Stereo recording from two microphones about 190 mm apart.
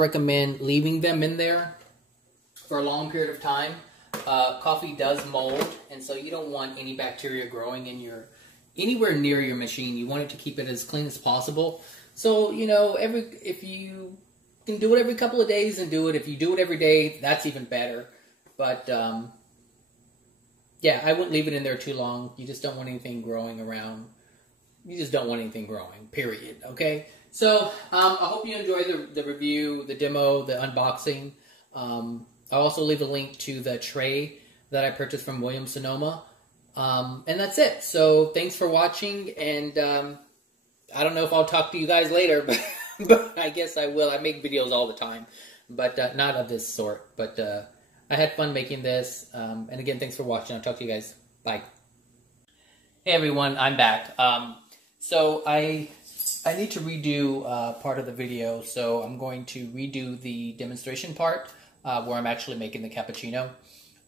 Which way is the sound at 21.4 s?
50° left (ahead or behind).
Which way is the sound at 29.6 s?
50° left (ahead or behind).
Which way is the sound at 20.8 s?
50° left (ahead or behind).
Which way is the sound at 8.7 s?
60° left (ahead or behind).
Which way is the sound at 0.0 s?
25° left (ahead or behind).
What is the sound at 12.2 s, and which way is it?
Speech, 45° left (ahead or behind).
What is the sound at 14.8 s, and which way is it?
Speech, 50° left (ahead or behind).